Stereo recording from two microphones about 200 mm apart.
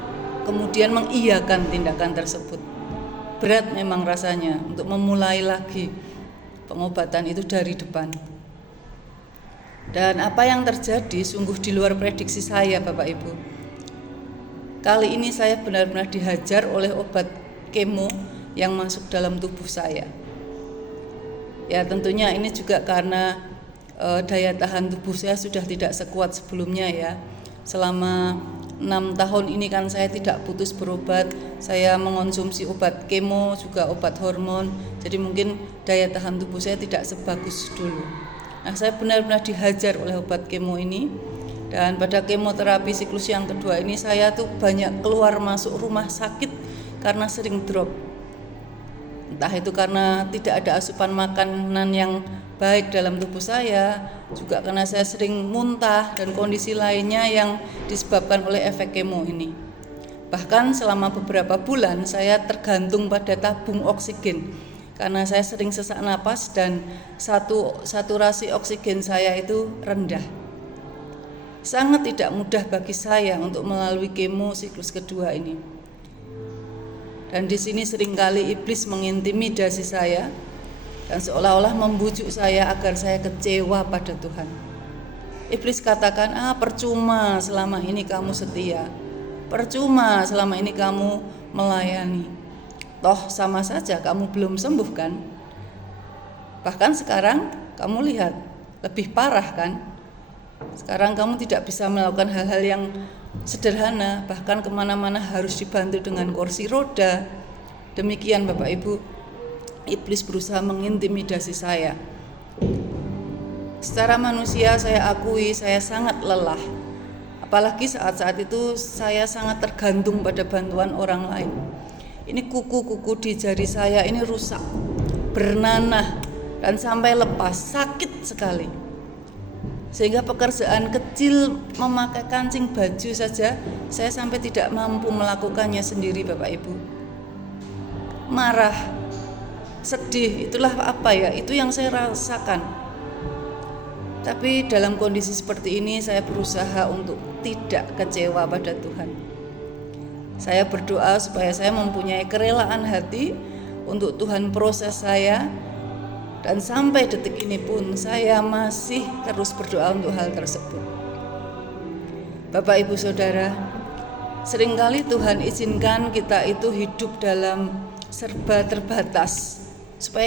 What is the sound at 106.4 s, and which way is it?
A woman's voice, centre (ahead or behind).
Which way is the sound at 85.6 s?
Centre (ahead or behind).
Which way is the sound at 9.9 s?
Centre (ahead or behind).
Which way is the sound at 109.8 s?
Centre (ahead or behind).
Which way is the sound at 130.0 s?
5° left (ahead or behind).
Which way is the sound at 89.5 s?
Centre (ahead or behind).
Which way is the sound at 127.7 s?
Centre (ahead or behind).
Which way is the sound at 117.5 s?
Centre (ahead or behind).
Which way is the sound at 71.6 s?
Centre (ahead or behind).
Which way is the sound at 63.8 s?
Centre (ahead or behind).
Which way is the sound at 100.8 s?
Centre (ahead or behind).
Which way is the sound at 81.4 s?
5° left (ahead or behind).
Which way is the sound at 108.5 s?
50° right (ahead or behind).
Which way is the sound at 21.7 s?
Centre (ahead or behind).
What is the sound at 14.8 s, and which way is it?
A woman's voice, centre (ahead or behind).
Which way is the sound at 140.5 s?
Centre (ahead or behind).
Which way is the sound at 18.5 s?
Centre (ahead or behind).